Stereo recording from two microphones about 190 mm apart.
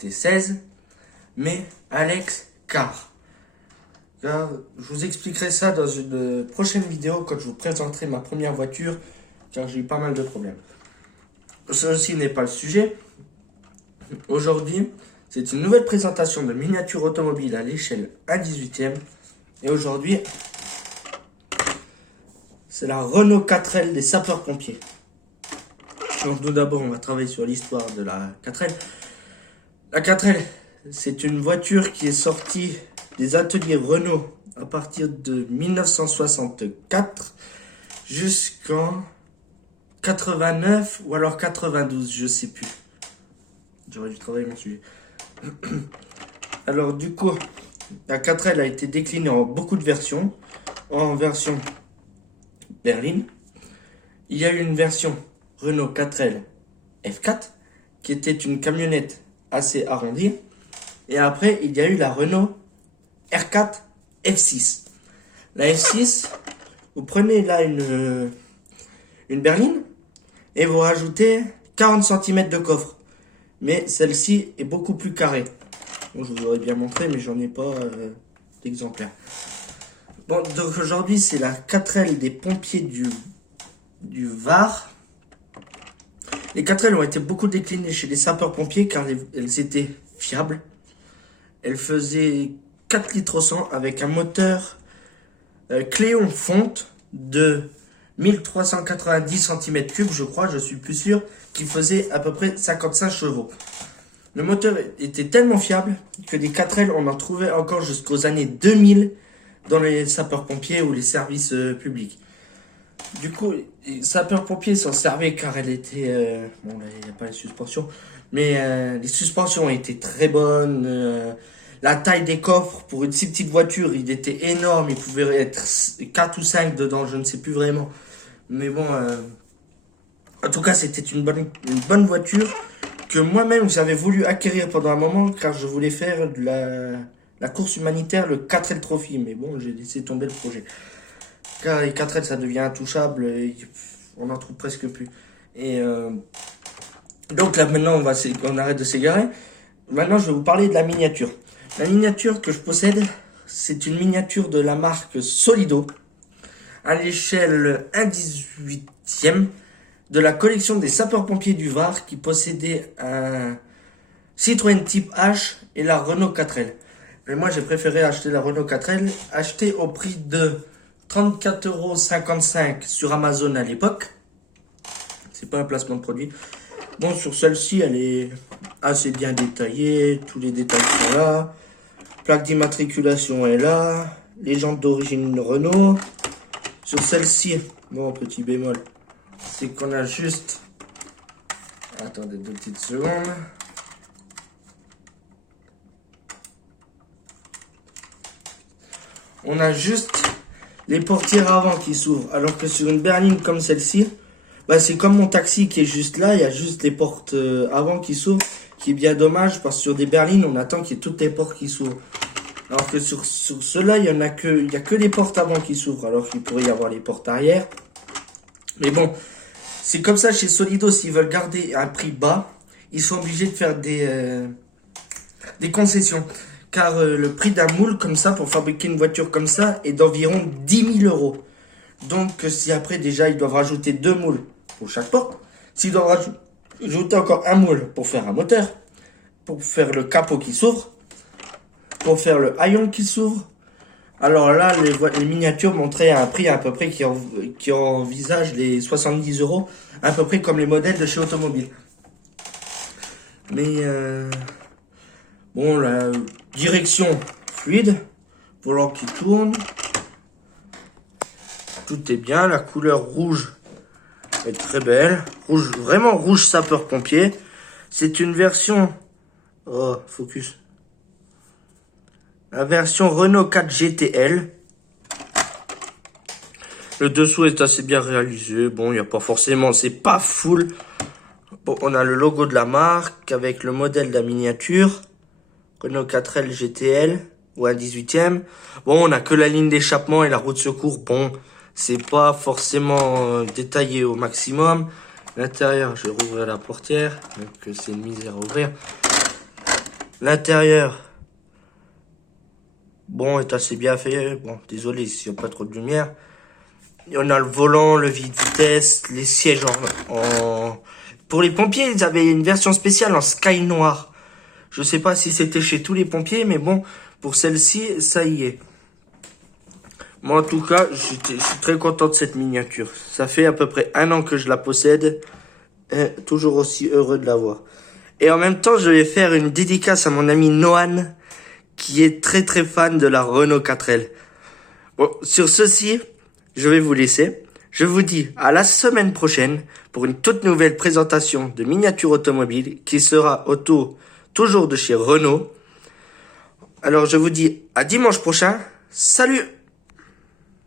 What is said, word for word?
T seize, mais Alex Carr. Là, je vous expliquerai ça dans une prochaine vidéo quand je vous présenterai ma première voiture, car j'ai eu pas mal de problèmes. Ceci n'est pas le sujet. Aujourd'hui, c'est une nouvelle présentation de miniature automobile à l'échelle un dix-huitième. Et aujourd'hui, c'est la Renault quatre L des sapeurs-pompiers. Donc tout d'abord, on va travailler sur l'histoire de la quatre L. La quatre L, c'est une voiture qui est sortie des ateliers Renault à partir de mille neuf cent soixante-quatre jusqu'en quatre-vingt-neuf ou alors quatre-vingt-douze, je sais plus. J'aurais dû travailler mon sujet. Alors du coup, la quatre L a été déclinée en beaucoup de versions. En version berline, il y a eu une version Renault quatre L F quatre qui était une camionnette assez arrondie. Et après, il y a eu la Renault R quatre F six. La F six, vous prenez là une, une berline et vous rajoutez quarante centimètres de coffre. Mais celle-ci est beaucoup plus carrée. Bon, je vous aurais bien montré, mais j'en ai pas euh, d'exemplaire. Bon, donc aujourd'hui, c'est la quatre L des pompiers du, du Var. Les quatre L ont été beaucoup déclinées chez les sapeurs-pompiers car les, elles étaient fiables. Elles faisaient quatre litres au cent avec un moteur euh, Cléon fonte de mille trois cent quatre-vingt-dix centimètres cubes, je crois, je suis plus sûr, qui faisait à peu près cinquante-cinq chevaux. Le moteur était tellement fiable que les quatre L, on en trouvait encore jusqu'aux années deux mille dans les sapeurs-pompiers ou les services euh, publics. Du coup, les sapeurs-pompiers s'en servaient car elle était... Euh, bon, là, il n'y a pas les suspensions, mais euh, les suspensions étaient très bonnes. Euh, la taille des coffres, pour une si petite voiture, il était énorme. Il pouvait être quatre ou cinq dedans, je ne sais plus vraiment. Mais bon, euh, en tout cas, c'était une bonne, une bonne voiture que moi-même, j'avais voulu acquérir pendant un moment car je voulais faire de la, la course humanitaire, le quatre L Trophy. Mais bon, j'ai laissé tomber le projet. Car les quatre L, ça devient intouchable, et on n'en trouve presque plus. Et euh, donc là, maintenant, on, va, on arrête de s'égarer. Maintenant, je vais vous parler de la miniature. La miniature que je possède, c'est une miniature de la marque Solido, à l'échelle un dix-huitième de la collection des sapeurs-pompiers du Var, qui possédait un Citroën Type H et la Renault quatre L. Mais moi, j'ai préféré acheter la Renault quatre L, achetée au prix de trente-quatre euros cinquante-cinq sur Amazon à l'époque. C'est pas un placement de produit. Bon, sur celle-ci, elle est assez bien détaillée. Tous les détails sont là. Plaque d'immatriculation est là. Les jantes d'origine Renault. Sur celle-ci, bon, petit bémol, c'est qu'on a juste... Attendez deux petites secondes. On a juste les portières avant qui s'ouvrent. Alors que sur une berline comme celle-ci, bah c'est comme mon taxi qui est juste là. Il y a juste les portes euh, avant qui s'ouvrent. Qui est bien dommage parce que sur des berlines, on attend qu'il y ait toutes les portes qui s'ouvrent. Alors que sur, sur ceux-là, il y en a que, il y a que les portes avant qui s'ouvrent. Alors qu'il pourrait y avoir les portes arrière. Mais bon, c'est comme ça chez Solido. S'ils veulent garder un prix bas, ils sont obligés de faire des, euh, des concessions. Car euh, le prix d'un moule comme ça, pour fabriquer une voiture comme ça, est d'environ dix mille euros. Donc, si après, déjà, ils doivent rajouter deux moules pour chaque porte, s'ils doivent rajouter encore un moule pour faire un moteur, pour faire le capot qui s'ouvre, pour faire le haillon qui s'ouvre, alors là, les, les miniatures montraient un prix à peu près qui, en, qui envisage les soixante-dix euros, à peu près comme les modèles de chez Automobile. Mais, euh, bon, la direction fluide, volant qui tourne, tout est bien, la couleur rouge est très belle, rouge, vraiment rouge sapeur-pompier. C'est une version, oh, focus, la version Renault quatre G T L. Le dessous est assez bien réalisé, bon, il n'y a pas forcément, c'est pas full. Bon, on a le logo de la marque avec le modèle de la miniature. Renault quatre L G T L ou un dix-huitième. Bon, on a que la ligne d'échappement et la roue de secours. Bon, c'est pas forcément détaillé au maximum. L'intérieur, je vais rouvrir la portière. Donc, c'est une misère à ouvrir. L'intérieur, bon, est assez bien fait. Bon, désolé s'il n'y a pas trop de lumière. Et on a le volant, le vide-vitesse, les sièges en, en... Pour les pompiers, ils avaient une version spéciale en sky noir. Je sais pas si c'était chez tous les pompiers, mais bon, pour celle-ci, ça y est. Moi, en tout cas, je suis très content de cette miniature. Ça fait à peu près un an que je la possède. Et toujours aussi heureux de l'avoir. Et en même temps, je vais faire une dédicace à mon ami Noan, qui est très très fan de la Renault quatre L. Bon, sur ceci, je vais vous laisser. Je vous dis à la semaine prochaine pour une toute nouvelle présentation de miniature automobile qui sera autour toujours de chez Renault. Alors je vous dis à dimanche prochain. Salut!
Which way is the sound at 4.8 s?
65° right (ahead or behind).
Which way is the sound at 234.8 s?
45° right (ahead or behind).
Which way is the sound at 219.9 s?
50° right (ahead or behind).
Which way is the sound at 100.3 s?
60° right (ahead or behind).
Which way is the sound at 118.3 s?
50° right (ahead or behind).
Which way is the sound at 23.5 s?
40° right (ahead or behind).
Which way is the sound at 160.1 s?
50° right (ahead or behind).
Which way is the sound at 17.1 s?
60° right (ahead or behind).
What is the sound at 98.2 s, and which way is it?
Speech, 60° right (ahead or behind).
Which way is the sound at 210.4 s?
45° right (ahead or behind).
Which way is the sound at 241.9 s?
45° right (ahead or behind).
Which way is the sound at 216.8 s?
40° right (ahead or behind).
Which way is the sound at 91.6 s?
55° right (ahead or behind).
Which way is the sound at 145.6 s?
55° right (ahead or behind).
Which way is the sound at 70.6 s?
50° right (ahead or behind).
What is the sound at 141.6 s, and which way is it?
Speech, 60° right (ahead or behind).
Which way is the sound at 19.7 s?
50° right (ahead or behind).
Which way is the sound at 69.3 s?
45° right (ahead or behind).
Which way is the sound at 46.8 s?
45° right (ahead or behind).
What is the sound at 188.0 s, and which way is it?
Speech, 45° right (ahead or behind).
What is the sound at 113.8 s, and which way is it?
Speech, 45° right (ahead or behind).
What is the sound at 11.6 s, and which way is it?
Speech, 55° right (ahead or behind).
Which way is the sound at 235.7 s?
55° right (ahead or behind).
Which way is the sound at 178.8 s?
55° right (ahead or behind).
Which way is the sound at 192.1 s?
65° right (ahead or behind).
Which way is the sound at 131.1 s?
60° right (ahead or behind).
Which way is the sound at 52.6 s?
45° right (ahead or behind).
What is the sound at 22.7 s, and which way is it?
A man's voice, 45° right (ahead or behind).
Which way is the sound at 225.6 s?
65° right (ahead or behind).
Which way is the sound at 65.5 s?
50° right (ahead or behind).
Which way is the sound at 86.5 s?
55° right (ahead or behind).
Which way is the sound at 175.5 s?
55° right (ahead or behind).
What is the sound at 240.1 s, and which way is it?
Speech, 45° right (ahead or behind).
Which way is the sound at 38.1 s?
50° right (ahead or behind).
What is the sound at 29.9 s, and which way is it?
A man's voice, 50° right (ahead or behind).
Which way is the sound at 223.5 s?
55° right (ahead or behind).